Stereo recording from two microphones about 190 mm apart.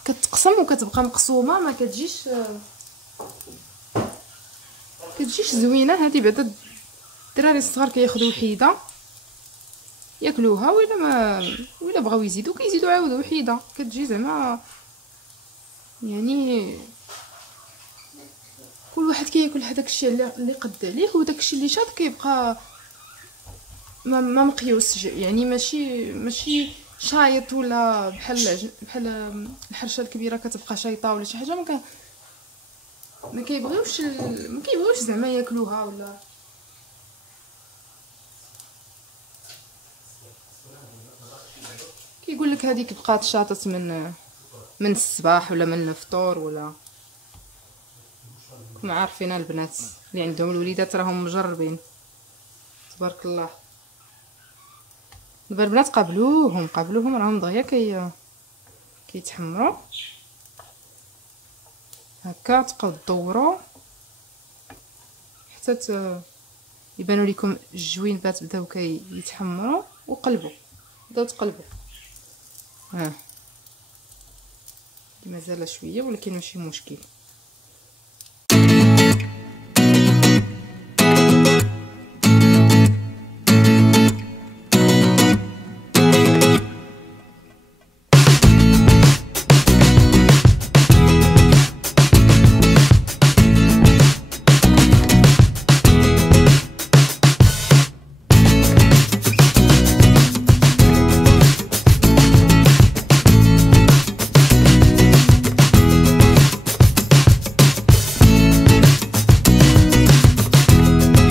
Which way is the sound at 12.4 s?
55° right (ahead or behind).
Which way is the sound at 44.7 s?
65° right (ahead or behind).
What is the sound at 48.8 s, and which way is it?
Speech, 35° right (ahead or behind).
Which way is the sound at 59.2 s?
45° right (ahead or behind).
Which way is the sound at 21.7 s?
50° right (ahead or behind).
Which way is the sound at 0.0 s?
40° right (ahead or behind).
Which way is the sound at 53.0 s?
45° right (ahead or behind).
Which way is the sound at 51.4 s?
75° right (ahead or behind).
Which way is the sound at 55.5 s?
40° right (ahead or behind).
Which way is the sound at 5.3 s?
40° right (ahead or behind).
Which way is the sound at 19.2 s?
45° right (ahead or behind).